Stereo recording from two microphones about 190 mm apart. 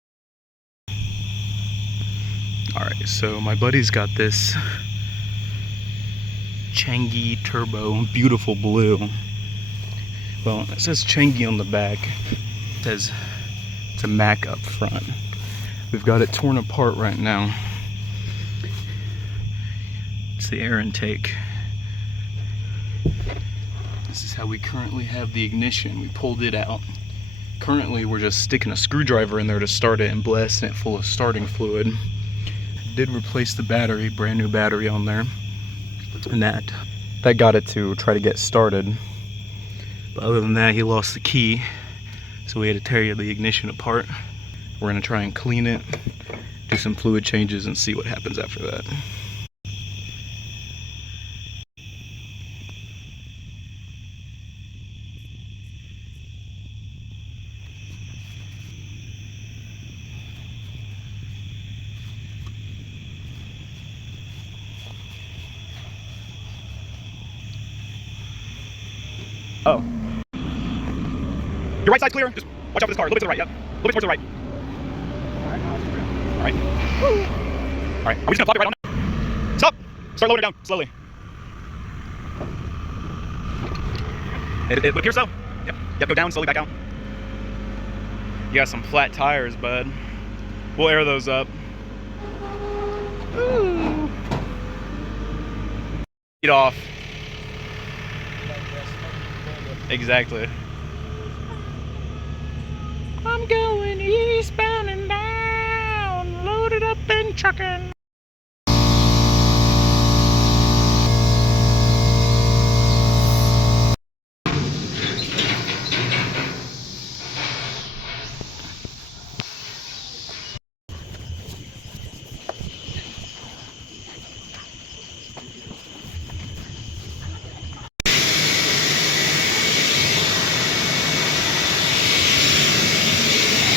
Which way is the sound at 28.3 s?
10° left (ahead or behind).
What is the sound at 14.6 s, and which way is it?
Speech, 35° right (ahead or behind).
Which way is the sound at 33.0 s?
5° left (ahead or behind).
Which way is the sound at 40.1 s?
20° right (ahead or behind).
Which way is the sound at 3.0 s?
15° right (ahead or behind).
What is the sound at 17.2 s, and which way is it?
Speech, centre (ahead or behind).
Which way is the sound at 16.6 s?
20° left (ahead or behind).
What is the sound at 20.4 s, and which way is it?
Speech, 5° right (ahead or behind).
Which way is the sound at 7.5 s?
Centre (ahead or behind).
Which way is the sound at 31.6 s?
5° right (ahead or behind).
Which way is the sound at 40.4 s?
10° right (ahead or behind).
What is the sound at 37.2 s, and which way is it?
Speech, 5° right (ahead or behind).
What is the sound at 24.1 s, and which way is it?
Speech, 20° left (ahead or behind).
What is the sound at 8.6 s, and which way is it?
Speech, 35° right (ahead or behind).